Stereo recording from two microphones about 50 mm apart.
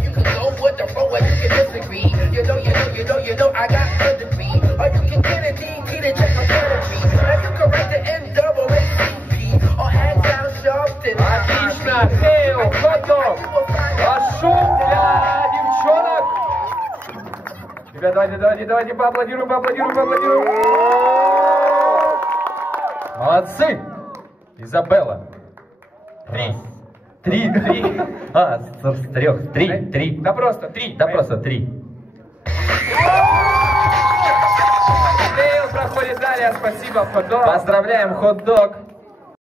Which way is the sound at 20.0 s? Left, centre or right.
Left.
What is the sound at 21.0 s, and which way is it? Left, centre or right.
Crowd, left.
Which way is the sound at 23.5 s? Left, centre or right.
Left.